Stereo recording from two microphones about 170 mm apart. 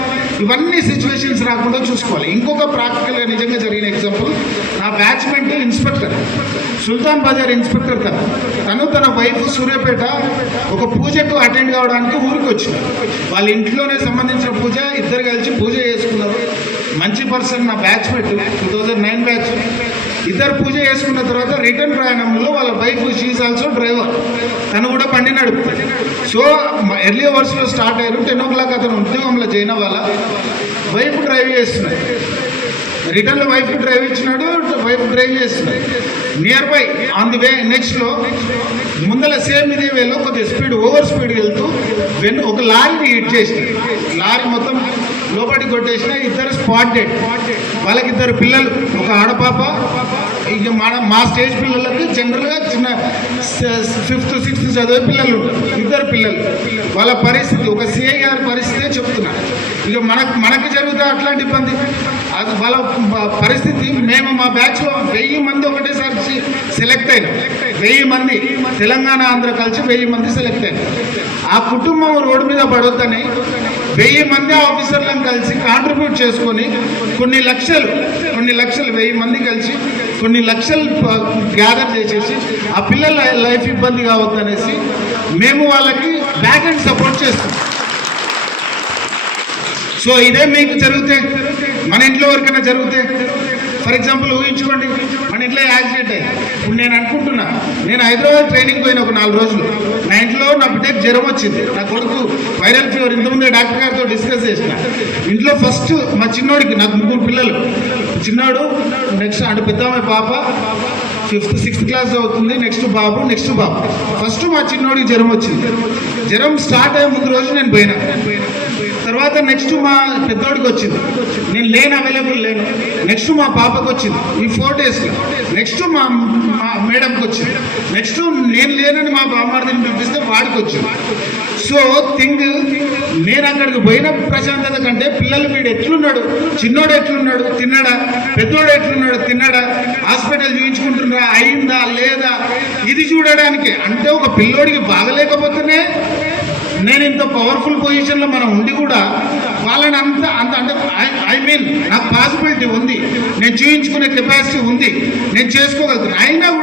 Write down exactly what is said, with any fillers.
ఇవన్నీ సిచ్యువేషన్స్ రాకుండా చూసుకోవాలి. ఇంకొక ప్రాక్టికల్గా నిజంగా జరిగిన ఎగ్జాంపుల్, నా బ్యాచ్మెంట్ ఇన్స్పెక్టర్, సుల్తాన్ బజార్ ఇన్స్పెక్టర్. తను తను తన వైఫ్ సూర్యాపేట ఒక పూజకు అటెండ్ కావడానికి ఊరికి వచ్చినారు. వాళ్ళ ఇంట్లోనే సంబంధించిన పూజ, ఇద్దరు కలిసి పూజ చేసుకున్నారు. మంచి పర్సన్ నా బ్యాచ్మెంట్, టూ థౌజండ్ నైన్ బ్యాచ్. ఇద్దరు పూజ చేసుకున్న తర్వాత రిటర్న్ ప్రయాణంలో వాళ్ళ వైఫ్ షీఈస్ ఆల్సో డ్రైవర్, తను కూడా బండి నడుపుతుంది. సో ఎర్లీ అవర్స్లో స్టార్ట్ అయ్యారు. టెన్ ఓ క్లాక్ అతను ఉద్యోగంలో జాయిన్ అవ్వాలా, వైఫ్ డ్రైవ్ చేస్తున్నాడు. రిటర్న్లో వైఫ్ డ్రైవ్ ఇచ్చినాడు, వైఫ్ డ్రైవ్ చేస్తున్నాడు. Near by on the way నెక్స్ట్లో ముందర సేమ్ ఇదే వేలో కొద్దిగా స్పీడ్ ఓవర్ స్పీడ్ వెళ్తూ వెన్ ఒక లారీని హిట్ చేసినాడు. లారీ మొత్తం లోపలికి కొట్టేసిన. ఇద్దరు స్పాట్ డెడ్. వాళ్ళకిద్దరు పిల్లలు, ఒక ఆడపాప. ఇక మన మా స్టేజ్ పిల్లలకి జనరల్గా చిన్న ఫిఫ్త్ సిక్స్త్ చదివే పిల్లలు ఉంటారు, ఇద్దరు పిల్లలు. వాళ్ళ పరిస్థితి ఒక సిఐ గారి పరిస్థితే చెప్తున్నా. ఇక మనకు మనకి జరుగుతా అట్లాంటి ఇబ్బంది. అది వాళ్ళ పరిస్థితి. మేము మా బ్యాచ్లో వెయ్యి మంది ఒకటేసారి సెలెక్ట్ అయినాం. వెయ్యి మంది తెలంగాణ ఆంధ్ర కలిసి వెయ్యి మంది సెలెక్ట్ అయినాం. ఆ కుటుంబం రోడ్డు మీద పడొద్దని వెయ్యి మంది ఆఫీసర్లను కలిసి కాంట్రిబ్యూట్ చేసుకొని కొన్ని లక్షలు కొన్ని లక్షలు వెయ్యి మంది కలిసి కొన్ని లక్షలు గ్యాదర్ చేసేసి ఆ పిల్లల లైఫ్ ఇబ్బంది కావద్దనేసి మేము వాళ్ళకి బ్యాక్ అండ్ సపోర్ట్ చేస్తాం. సో ఇదే మీకు జరిగితే, మన ఇంట్లో ఎవరికైనా జరిగితే, ఫర్ ఎగ్జాంపుల్ ఊహించుకోండి, మన ఇంట్లో యాక్సిడెంట్ అయ్యి ఇప్పుడు నేను అనుకుంటున్నా, నేను హైదరాబాద్ ట్రైనింగ్ పోయిన ఒక నాలుగు రోజులు, నా ఇంట్లో నా బిడ్డకి జ్వరం వచ్చింది, నా కొడుకు వైరల్ ఫీవర్. ఇంతకుముందే డాక్టర్ గారితో డిస్కస్ చేసిన. ఇంట్లో ఫస్ట్ మా చిన్నోడికి, నాకు ముగ్గురు పిల్లలు, చిన్నోడు నెక్స్ట్ అంటే పెద్దమ్మాయి పాప ఫిఫ్త్ సిక్స్త్ క్లాస్ అవుతుంది, నెక్స్ట్ బాబు నెక్స్ట్ బాబు ఫస్ట్ మా చిన్నోడికి జ్వరం వచ్చింది. జ్వరం స్టార్ట్ అయ్యే ముందు రోజు నేను పోయినా. తర్వాత నెక్స్ట్ మా పెద్దోడికి వచ్చింది, నేను లేను, అవైలబుల్ లేను. నెక్స్ట్ మా పాపకు వచ్చింది ఈ ఫోర్ డేస్లో. నెక్స్ట్ మా మా మేడంకి వచ్చింది. నెక్స్ట్ నేను లేనని మా బామ్మార్దిని పిలిపిస్తే వాడికి వచ్చింది. సో థింక్, నేను అక్కడికి పోయిన ప్రశాంతత కంటే పిల్లలు వీడు ఎట్లున్నాడు, చిన్నోడు ఎట్లున్నాడు, తిన్నాడా, పెద్దోడు ఎట్లున్నాడు, తిన్నాడా, హాస్పిటల్ చూపించుకుంటున్నారా, అయిందా లేదా, ఇది చూడడానికి. అంటే ఒక పిల్లోడికి బాగలేకపోతేనే నేను ఇంత పవర్ఫుల్ పొజిషన్లో మనం ఉండి కూడా వాళ్ళని అంత అంత అంటే ఐ ఐ మీన్ నాకు పాసిబిలిటీ ఉంది, నేను చూపించుకునే కెపాసిటీ ఉంది, నేను చేసుకోగలుగుతాను. అయినా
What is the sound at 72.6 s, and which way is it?
A man's voice, 70° right (ahead or behind).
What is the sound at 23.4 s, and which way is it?
A man's voice, 65° right (ahead or behind).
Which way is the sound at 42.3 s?
70° right (ahead or behind).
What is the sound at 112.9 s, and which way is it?
A man's voice, 70° right (ahead or behind).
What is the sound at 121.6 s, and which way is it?
A man's voice, 70° right (ahead or behind).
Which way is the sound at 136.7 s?
70° right (ahead or behind).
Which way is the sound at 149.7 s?
70° right (ahead or behind).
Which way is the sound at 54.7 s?
70° right (ahead or behind).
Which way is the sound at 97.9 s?
70° right (ahead or behind).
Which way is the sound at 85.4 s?
75° right (ahead or behind).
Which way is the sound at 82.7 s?
70° right (ahead or behind).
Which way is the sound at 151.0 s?
70° right (ahead or behind).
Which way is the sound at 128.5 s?
70° right (ahead or behind).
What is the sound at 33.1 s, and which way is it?
A man's voice, 70° right (ahead or behind).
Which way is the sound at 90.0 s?
65° right (ahead or behind).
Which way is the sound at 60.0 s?
70° right (ahead or behind).